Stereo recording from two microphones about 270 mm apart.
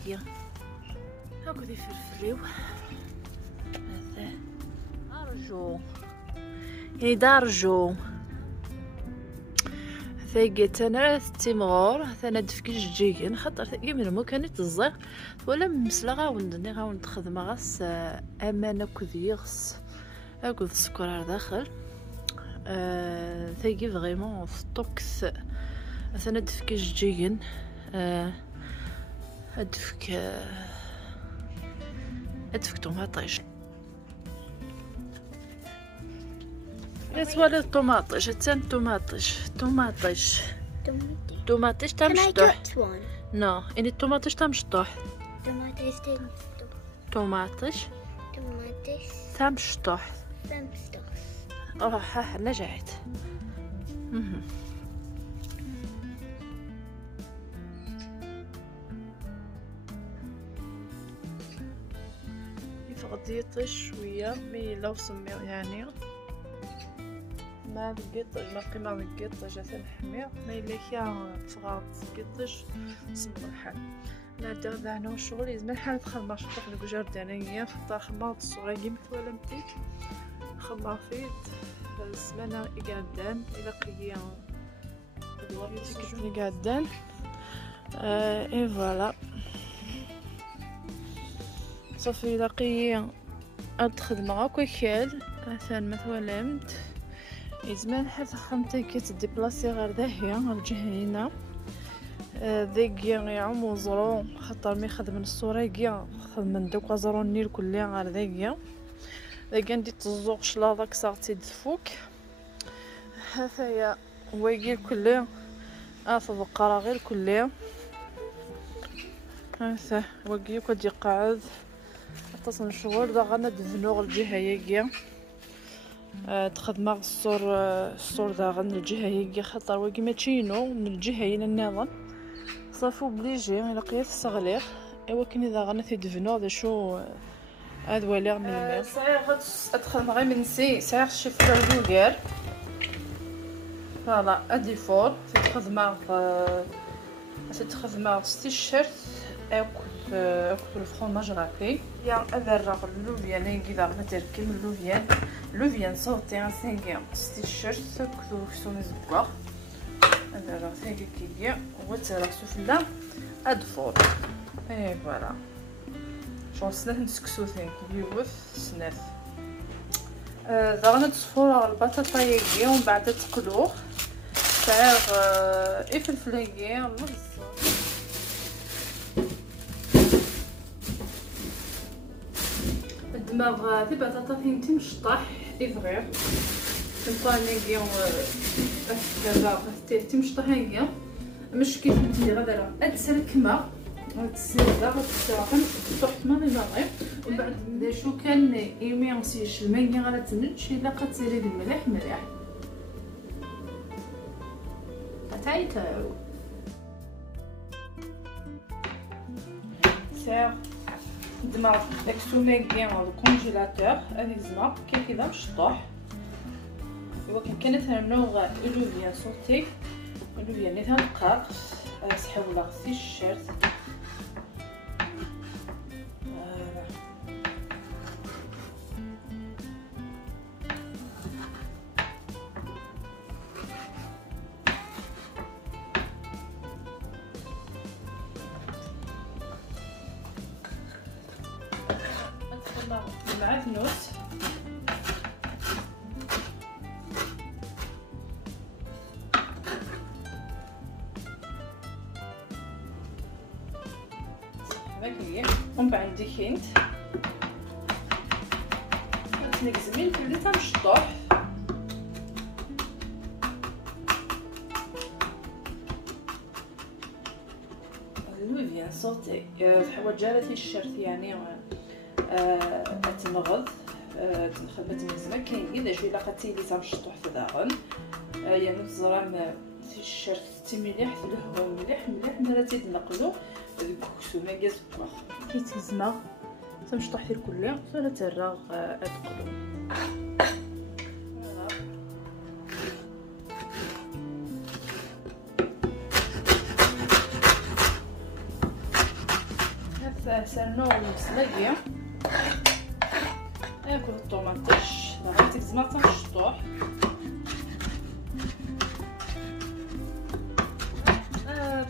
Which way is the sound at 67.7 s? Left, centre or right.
Centre.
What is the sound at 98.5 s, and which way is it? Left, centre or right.
Speech, centre.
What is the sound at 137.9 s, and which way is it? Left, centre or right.
A woman's voice, centre.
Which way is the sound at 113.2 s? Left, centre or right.
Centre.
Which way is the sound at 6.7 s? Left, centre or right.
Centre.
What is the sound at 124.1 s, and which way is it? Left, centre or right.
A woman's voice, centre.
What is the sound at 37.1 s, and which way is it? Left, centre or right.
Speech, centre.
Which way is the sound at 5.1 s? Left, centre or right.
Centre.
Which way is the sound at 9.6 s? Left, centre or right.
Centre.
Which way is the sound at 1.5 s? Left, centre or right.
Centre.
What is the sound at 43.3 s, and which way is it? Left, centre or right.
Speech, centre.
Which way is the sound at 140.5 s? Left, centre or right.
Centre.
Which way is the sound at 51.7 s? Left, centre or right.
Centre.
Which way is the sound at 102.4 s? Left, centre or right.
Centre.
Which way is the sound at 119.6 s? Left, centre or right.
Centre.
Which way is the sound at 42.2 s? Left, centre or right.
Left.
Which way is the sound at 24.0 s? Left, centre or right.
Centre.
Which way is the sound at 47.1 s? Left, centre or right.
Centre.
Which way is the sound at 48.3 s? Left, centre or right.
Left.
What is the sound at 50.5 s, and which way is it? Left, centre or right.
Music, left.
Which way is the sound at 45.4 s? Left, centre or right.
Left.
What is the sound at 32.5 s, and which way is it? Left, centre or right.
Speech, centre.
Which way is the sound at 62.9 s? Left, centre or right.
Centre.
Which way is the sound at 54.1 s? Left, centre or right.
Centre.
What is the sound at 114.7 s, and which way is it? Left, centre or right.
Speech, centre.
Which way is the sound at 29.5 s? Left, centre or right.
Centre.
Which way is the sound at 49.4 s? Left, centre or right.
Centre.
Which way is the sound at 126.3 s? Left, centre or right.
Centre.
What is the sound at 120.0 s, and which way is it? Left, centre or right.
A woman's voice, centre.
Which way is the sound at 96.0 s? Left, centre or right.
Centre.